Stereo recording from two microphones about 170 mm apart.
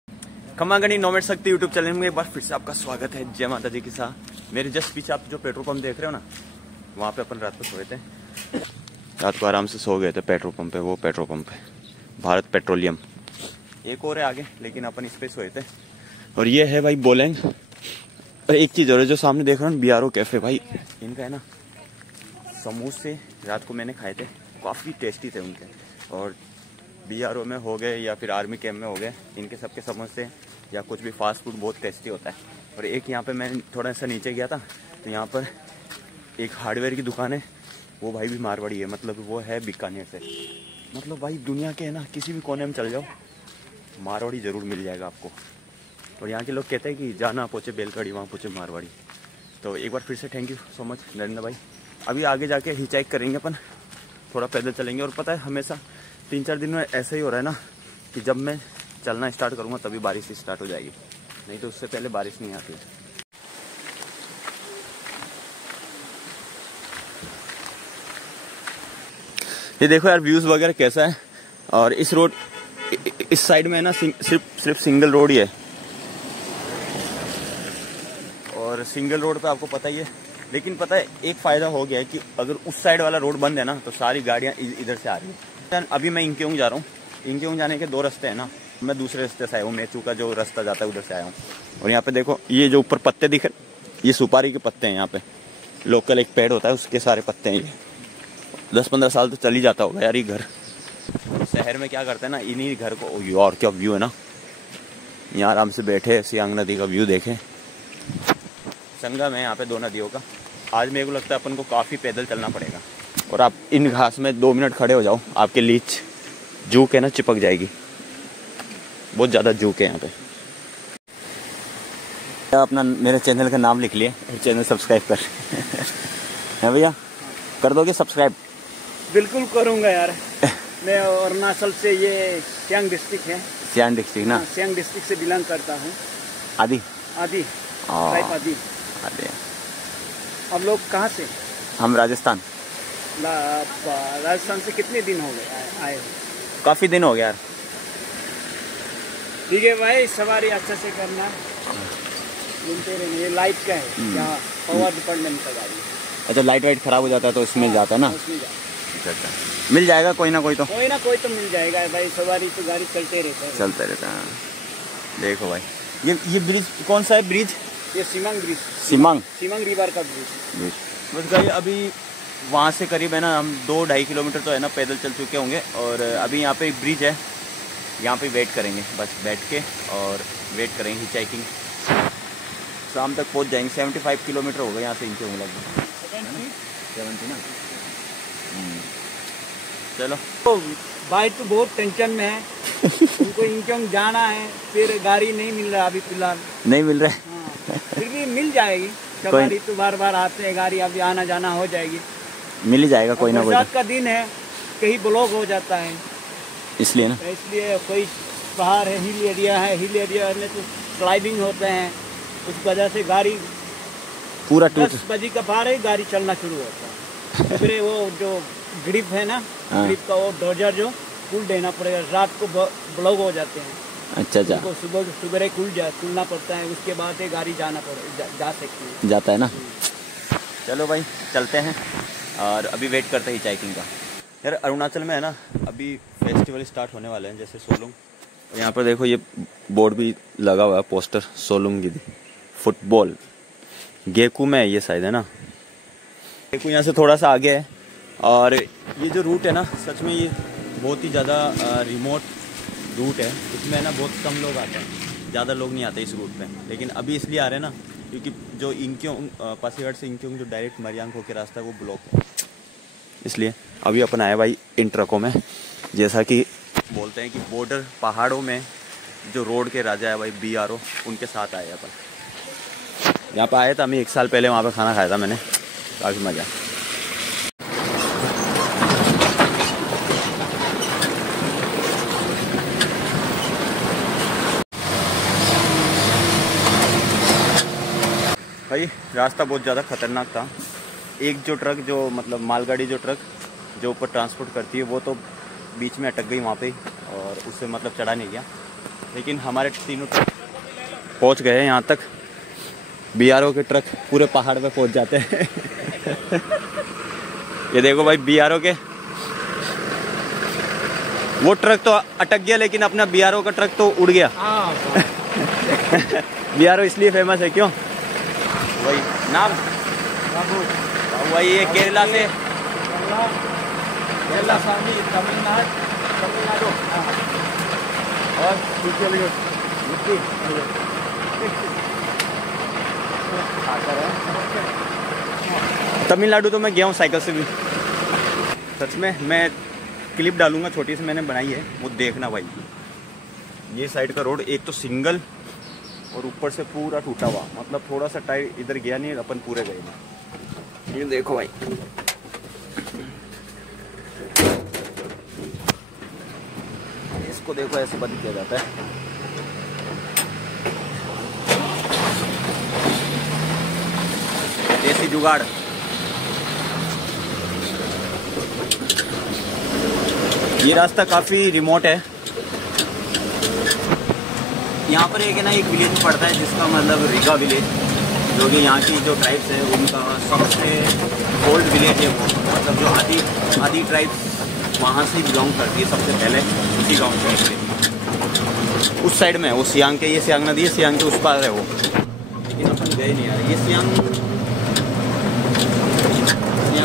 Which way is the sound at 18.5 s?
25° right (ahead or behind).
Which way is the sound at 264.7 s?
25° right (ahead or behind).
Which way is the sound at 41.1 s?
15° left (ahead or behind).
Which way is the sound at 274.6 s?
20° right (ahead or behind).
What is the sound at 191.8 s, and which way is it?
Speech, 10° right (ahead or behind).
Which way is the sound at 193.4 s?
10° right (ahead or behind).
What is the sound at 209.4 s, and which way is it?
Speech, 15° right (ahead or behind).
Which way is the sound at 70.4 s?
30° right (ahead or behind).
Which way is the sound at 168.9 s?
25° right (ahead or behind).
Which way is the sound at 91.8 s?
20° right (ahead or behind).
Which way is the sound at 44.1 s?
10° left (ahead or behind).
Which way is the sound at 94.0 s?
20° right (ahead or behind).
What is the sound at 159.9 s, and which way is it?
Speech, 15° right (ahead or behind).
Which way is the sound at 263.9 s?
25° right (ahead or behind).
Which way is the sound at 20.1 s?
30° right (ahead or behind).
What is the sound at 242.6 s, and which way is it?
Speech, 10° right (ahead or behind).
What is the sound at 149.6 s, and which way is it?
Speech, 75° right (ahead or behind).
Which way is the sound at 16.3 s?
55° right (ahead or behind).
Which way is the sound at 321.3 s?
Centre (ahead or behind).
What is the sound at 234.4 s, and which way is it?
Speech, 15° left (ahead or behind).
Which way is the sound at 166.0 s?
25° right (ahead or behind).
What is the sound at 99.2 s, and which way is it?
Speech, 10° right (ahead or behind).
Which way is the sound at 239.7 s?
25° right (ahead or behind).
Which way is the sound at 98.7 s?
25° right (ahead or behind).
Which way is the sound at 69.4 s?
40° right (ahead or behind).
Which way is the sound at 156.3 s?
35° right (ahead or behind).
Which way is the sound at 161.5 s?
25° right (ahead or behind).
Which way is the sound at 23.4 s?
10° left (ahead or behind).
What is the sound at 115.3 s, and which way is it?
Speech, centre (ahead or behind).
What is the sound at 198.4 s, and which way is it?
Speech, 10° right (ahead or behind).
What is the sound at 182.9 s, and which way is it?
Speech, 15° left (ahead or behind).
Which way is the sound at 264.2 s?
15° right (ahead or behind).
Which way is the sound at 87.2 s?
20° left (ahead or behind).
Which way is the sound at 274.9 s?
Centre (ahead or behind).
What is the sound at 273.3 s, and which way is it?
Speech, 35° right (ahead or behind).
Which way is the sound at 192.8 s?
25° right (ahead or behind).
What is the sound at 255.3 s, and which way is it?
Speech, 30° left (ahead or behind).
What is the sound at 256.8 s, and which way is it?
Speech, 25° left (ahead or behind).